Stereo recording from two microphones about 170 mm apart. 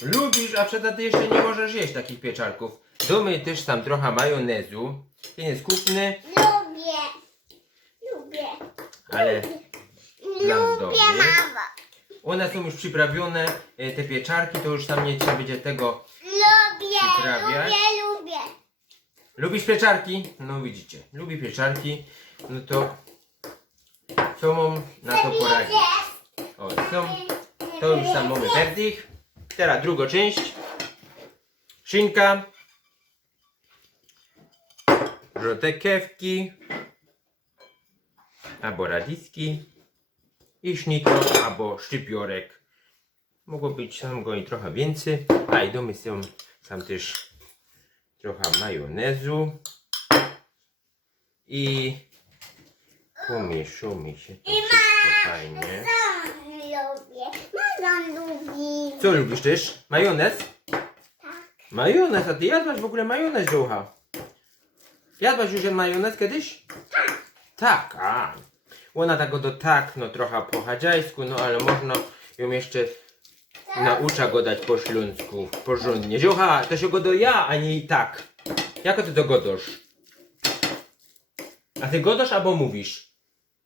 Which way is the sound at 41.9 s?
5° left (ahead or behind).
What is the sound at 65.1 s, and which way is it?
Speech, 20° left (ahead or behind).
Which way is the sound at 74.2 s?
5° left (ahead or behind).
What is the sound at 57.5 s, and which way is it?
Bathtub, 30° right (ahead or behind).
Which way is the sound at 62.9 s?
20° left (ahead or behind).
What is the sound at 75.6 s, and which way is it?
Speech, 5° left (ahead or behind).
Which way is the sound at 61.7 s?
15° left (ahead or behind).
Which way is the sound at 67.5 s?
20° left (ahead or behind).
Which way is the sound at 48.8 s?
10° left (ahead or behind).